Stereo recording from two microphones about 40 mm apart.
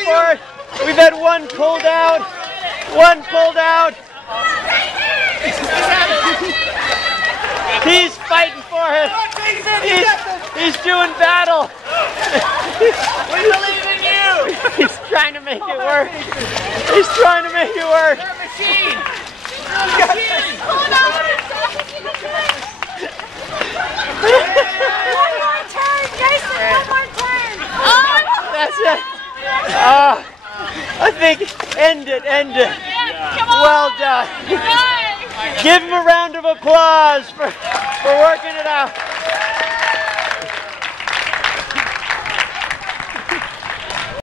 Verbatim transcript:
Fourth. We've had one pulled out. One pulled out. He's fighting for it. He's, he's doing battle. We believe in you. He's trying to make it work. He's trying to make it work. You're a machine. You're a machine. Pull it out. One more turn, Jason. One more turn. Oh, that's it. Oh, I think end it, end it. Well done. Give him a round of applause for, for working it out.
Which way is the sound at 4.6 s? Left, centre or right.
Left.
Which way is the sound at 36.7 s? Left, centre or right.
Right.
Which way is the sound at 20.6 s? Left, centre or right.
Left.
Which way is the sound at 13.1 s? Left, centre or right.
Centre.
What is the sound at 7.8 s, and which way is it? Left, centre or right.
A man's voice, centre.